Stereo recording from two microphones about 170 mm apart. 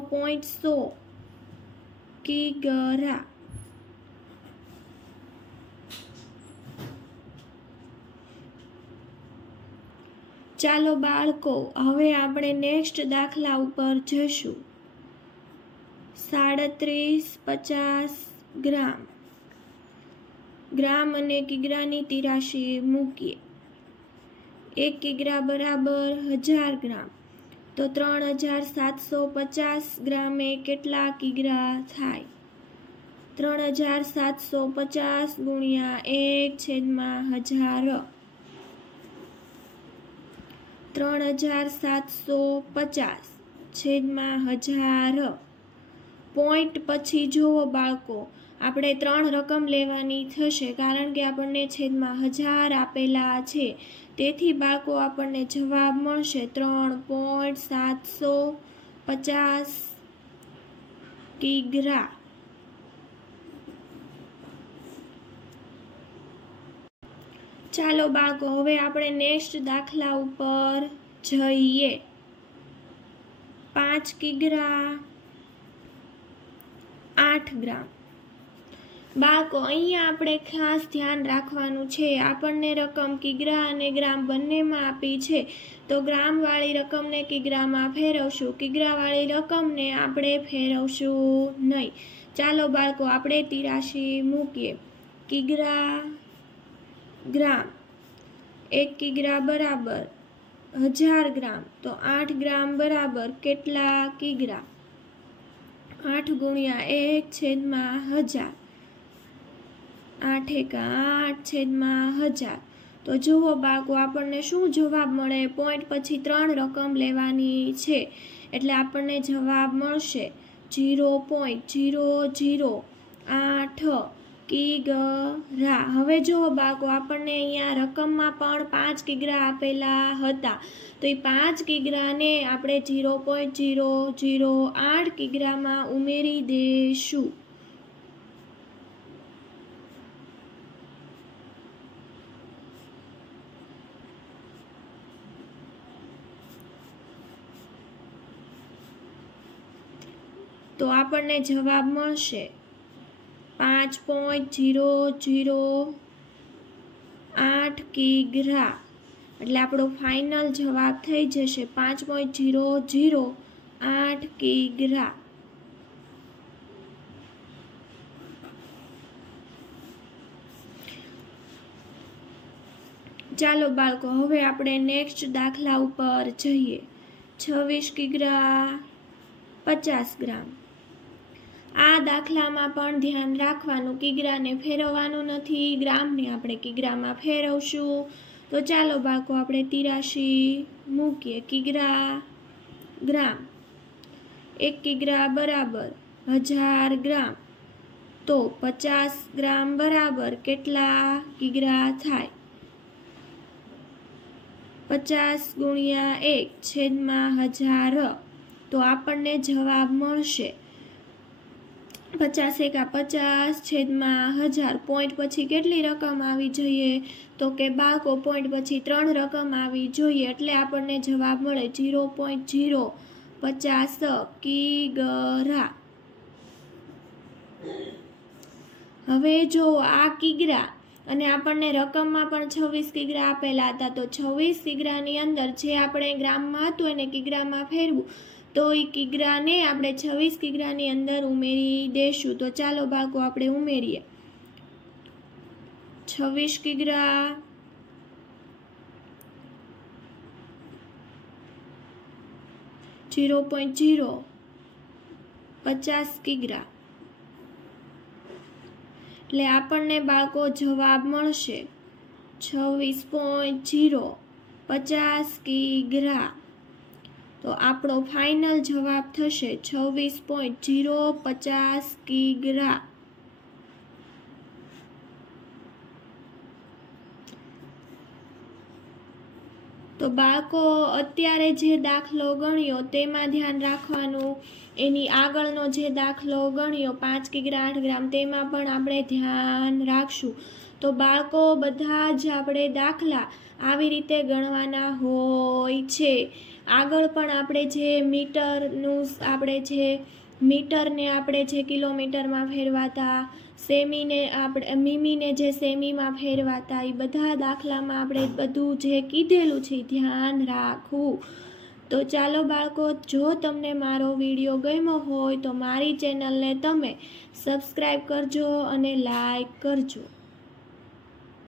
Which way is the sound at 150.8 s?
50° left (ahead or behind).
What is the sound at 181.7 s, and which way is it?
A woman's voice, 50° left (ahead or behind).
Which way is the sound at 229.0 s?
50° left (ahead or behind).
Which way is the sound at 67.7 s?
50° left (ahead or behind).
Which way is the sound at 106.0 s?
55° left (ahead or behind).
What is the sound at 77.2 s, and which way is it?
A woman's voice, 55° left (ahead or behind).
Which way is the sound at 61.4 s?
50° left (ahead or behind).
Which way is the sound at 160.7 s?
50° left (ahead or behind).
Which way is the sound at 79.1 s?
40° left (ahead or behind).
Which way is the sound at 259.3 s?
50° left (ahead or behind).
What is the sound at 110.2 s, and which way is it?
A woman's voice, 50° left (ahead or behind).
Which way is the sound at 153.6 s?
50° left (ahead or behind).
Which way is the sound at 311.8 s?
35° left (ahead or behind).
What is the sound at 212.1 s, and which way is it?
A woman's voice, 50° left (ahead or behind).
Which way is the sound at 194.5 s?
50° left (ahead or behind).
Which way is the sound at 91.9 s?
50° left (ahead or behind).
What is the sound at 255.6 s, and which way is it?
A woman's voice, 45° left (ahead or behind).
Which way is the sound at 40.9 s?
50° left (ahead or behind).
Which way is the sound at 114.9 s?
50° left (ahead or behind).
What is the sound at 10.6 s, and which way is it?
A woman's voice, 45° left (ahead or behind).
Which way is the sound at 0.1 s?
50° left (ahead or behind).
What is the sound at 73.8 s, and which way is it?
A woman's voice, 55° left (ahead or behind).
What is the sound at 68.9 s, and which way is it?
A woman's voice, 50° left (ahead or behind).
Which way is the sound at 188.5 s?
50° left (ahead or behind).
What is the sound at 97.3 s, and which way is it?
A woman's voice, 55° left (ahead or behind).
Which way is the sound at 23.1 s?
50° left (ahead or behind).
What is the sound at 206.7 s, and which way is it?
A woman's voice, 50° left (ahead or behind).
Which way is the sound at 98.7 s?
50° left (ahead or behind).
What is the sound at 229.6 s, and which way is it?
A woman's voice, 45° left (ahead or behind).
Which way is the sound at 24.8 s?
50° left (ahead or behind).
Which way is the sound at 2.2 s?
50° left (ahead or behind).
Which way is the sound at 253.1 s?
50° left (ahead or behind).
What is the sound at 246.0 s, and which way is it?
A woman's voice, 50° left (ahead or behind).